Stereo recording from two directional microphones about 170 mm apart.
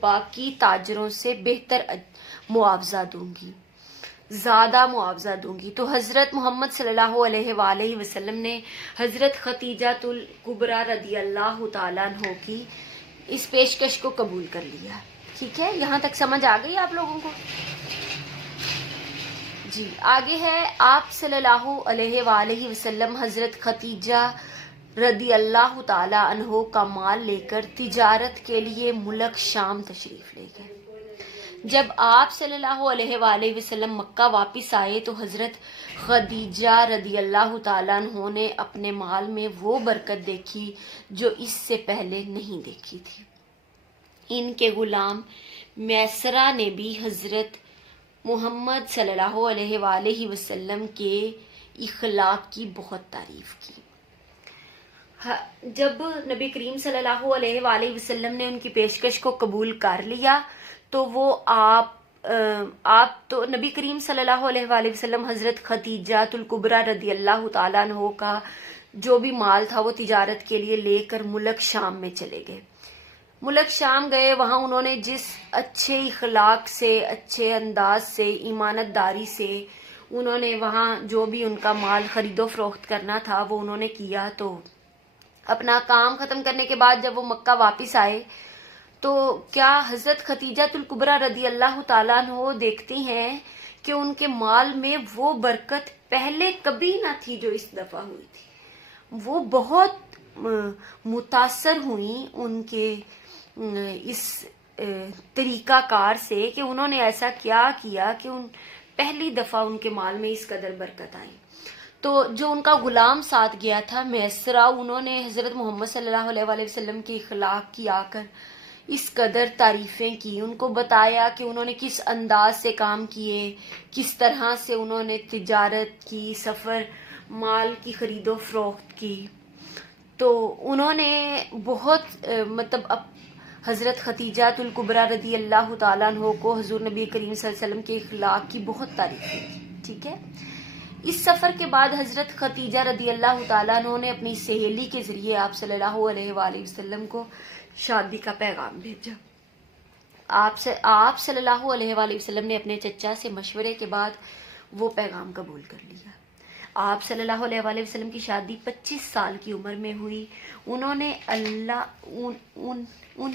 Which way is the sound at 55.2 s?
10° right (ahead or behind).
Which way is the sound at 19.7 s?
20° right (ahead or behind).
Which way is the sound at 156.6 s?
10° right (ahead or behind).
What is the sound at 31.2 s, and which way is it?
A woman's voice, 20° right (ahead or behind).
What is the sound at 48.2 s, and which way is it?
Speech, 45° right (ahead or behind).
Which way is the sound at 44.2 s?
30° right (ahead or behind).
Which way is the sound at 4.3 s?
15° right (ahead or behind).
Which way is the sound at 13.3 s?
25° right (ahead or behind).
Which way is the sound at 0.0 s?
30° right (ahead or behind).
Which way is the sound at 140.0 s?
15° right (ahead or behind).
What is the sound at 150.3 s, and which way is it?
A woman's voice, 15° right (ahead or behind).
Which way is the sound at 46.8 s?
35° right (ahead or behind).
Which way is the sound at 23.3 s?
20° right (ahead or behind).